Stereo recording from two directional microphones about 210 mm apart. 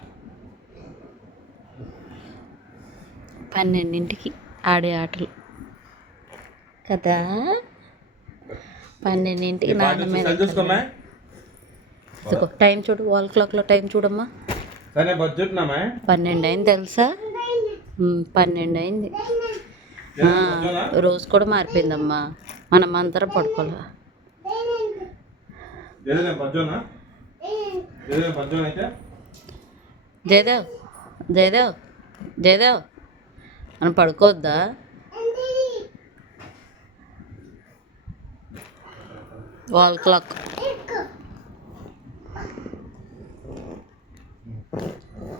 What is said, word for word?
పన్నెండింటికి ఆడే ఆటలు కదా. పన్నెండింటికి నాన్న మీద టైం చూడు, వాల్ క్లాక్లో టైం చూడమ్మా. పన్నెండు అయింది తెలుసా, పన్నెండు అయింది. రోజు కూడా మారిపోయిందమ్మా, మనం అందరం పడుకోలే. జయదేవ్ జయదేవ్ జయదేవ్ మనం పడుకోవద్దా? Wall clock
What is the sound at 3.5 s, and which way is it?
A woman's voice, 40° right (ahead or behind).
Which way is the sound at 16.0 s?
55° right (ahead or behind).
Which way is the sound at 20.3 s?
60° right (ahead or behind).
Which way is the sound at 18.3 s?
50° right (ahead or behind).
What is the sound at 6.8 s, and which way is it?
A woman's voice, 45° right (ahead or behind).